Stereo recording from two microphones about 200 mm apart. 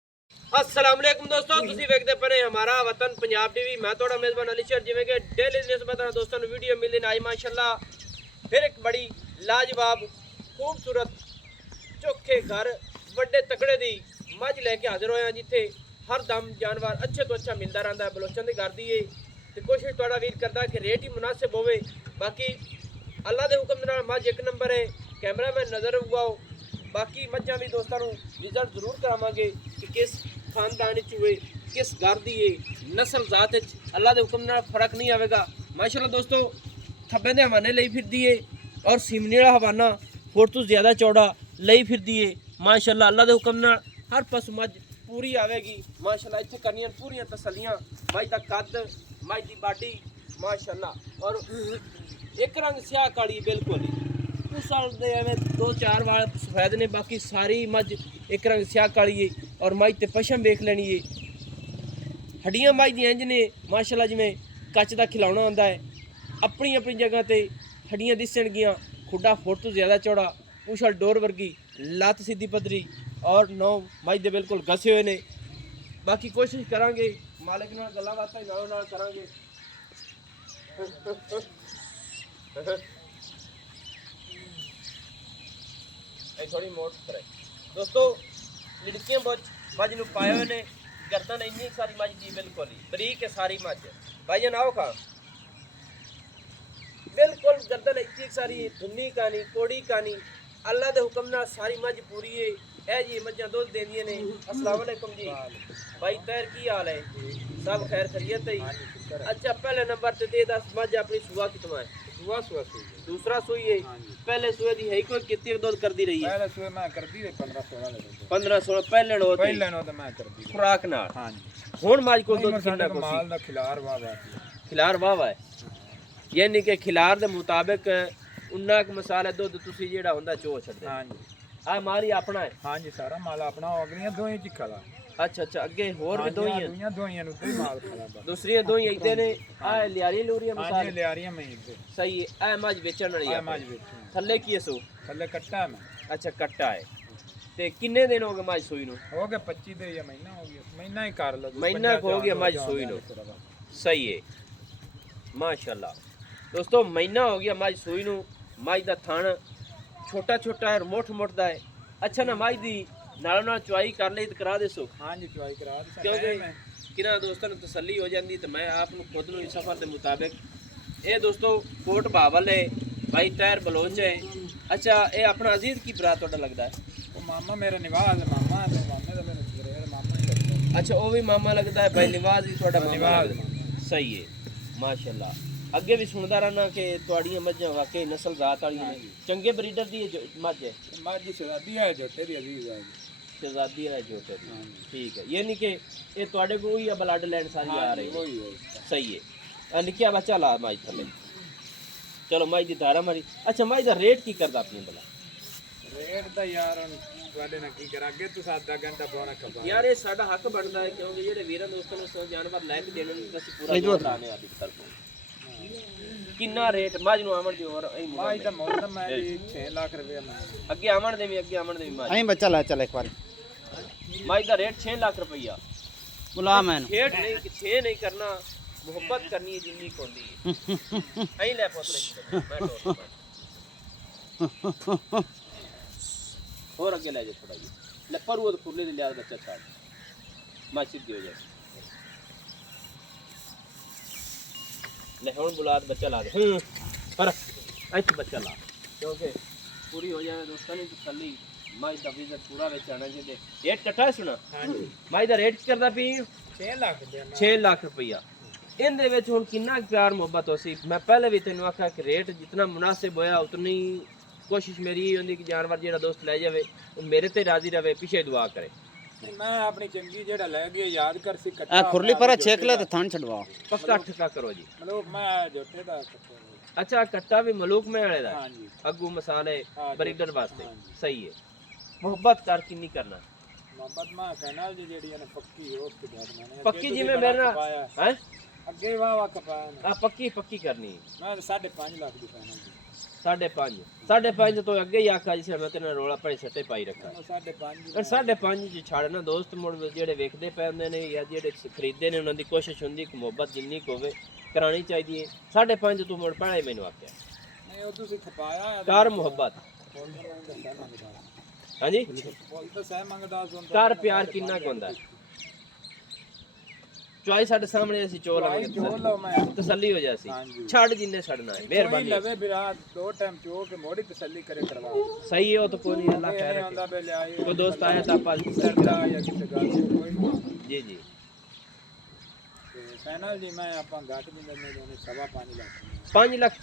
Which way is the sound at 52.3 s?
25° right (ahead or behind).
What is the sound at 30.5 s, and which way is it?
A man's voice, 45° right (ahead or behind).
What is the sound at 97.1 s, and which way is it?
A man's voice, 15° right (ahead or behind).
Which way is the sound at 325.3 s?
40° left (ahead or behind).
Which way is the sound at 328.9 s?
15° right (ahead or behind).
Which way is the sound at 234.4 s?
5° left (ahead or behind).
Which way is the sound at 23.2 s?
5° left (ahead or behind).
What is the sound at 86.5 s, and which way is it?
Speech, 25° right (ahead or behind).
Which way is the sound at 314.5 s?
35° left (ahead or behind).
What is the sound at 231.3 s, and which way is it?
Speech, 5° left (ahead or behind).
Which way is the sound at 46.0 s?
25° right (ahead or behind).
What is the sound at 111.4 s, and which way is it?
Speech, 10° left (ahead or behind).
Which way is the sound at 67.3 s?
45° right (ahead or behind).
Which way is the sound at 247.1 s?
25° right (ahead or behind).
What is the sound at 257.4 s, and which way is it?
Speech, 55° left (ahead or behind).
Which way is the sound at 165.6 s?
45° right (ahead or behind).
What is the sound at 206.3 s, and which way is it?
Speech, 40° right (ahead or behind).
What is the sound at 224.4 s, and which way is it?
Speech, centre (ahead or behind).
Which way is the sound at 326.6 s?
20° right (ahead or behind).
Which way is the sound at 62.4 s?
45° right (ahead or behind).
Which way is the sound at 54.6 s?
35° right (ahead or behind).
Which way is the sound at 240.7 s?
25° right (ahead or behind).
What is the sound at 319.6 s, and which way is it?
Speech, 50° left (ahead or behind).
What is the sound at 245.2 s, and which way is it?
Speech, 35° right (ahead or behind).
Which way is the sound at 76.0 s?
55° right (ahead or behind).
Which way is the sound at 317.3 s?
40° left (ahead or behind).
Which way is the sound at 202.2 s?
40° right (ahead or behind).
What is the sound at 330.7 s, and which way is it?
Speech, 45° left (ahead or behind).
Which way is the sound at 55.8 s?
45° right (ahead or behind).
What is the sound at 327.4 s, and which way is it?
A man's voice, 40° left (ahead or behind).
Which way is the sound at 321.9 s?
25° right (ahead or behind).